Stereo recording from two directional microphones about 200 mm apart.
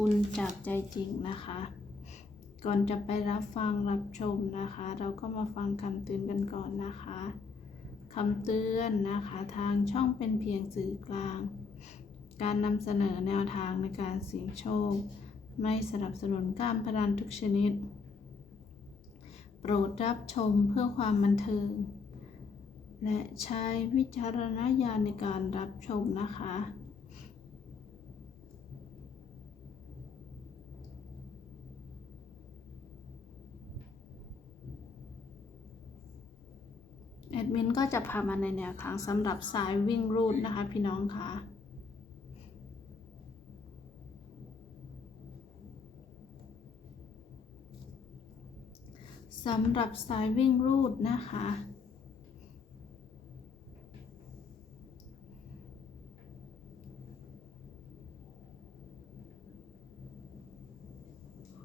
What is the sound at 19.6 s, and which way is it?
A woman's voice, 35° left (ahead or behind).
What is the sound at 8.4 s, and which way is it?
A woman's voice, 30° left (ahead or behind).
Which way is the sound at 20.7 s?
30° left (ahead or behind).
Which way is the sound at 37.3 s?
25° left (ahead or behind).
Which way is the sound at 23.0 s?
35° left (ahead or behind).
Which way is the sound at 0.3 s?
5° left (ahead or behind).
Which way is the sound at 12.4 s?
30° left (ahead or behind).